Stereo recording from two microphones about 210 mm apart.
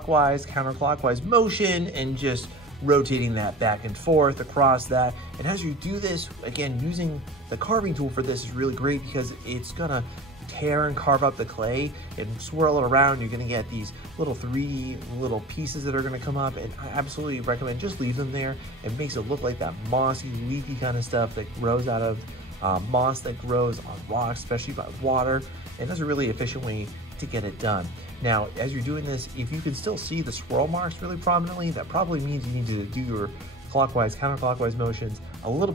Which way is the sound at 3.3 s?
25° right (ahead or behind).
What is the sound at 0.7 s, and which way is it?
Speech, 25° right (ahead or behind).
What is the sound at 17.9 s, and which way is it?
Speech, 25° right (ahead or behind).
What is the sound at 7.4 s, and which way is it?
Speech, 25° right (ahead or behind).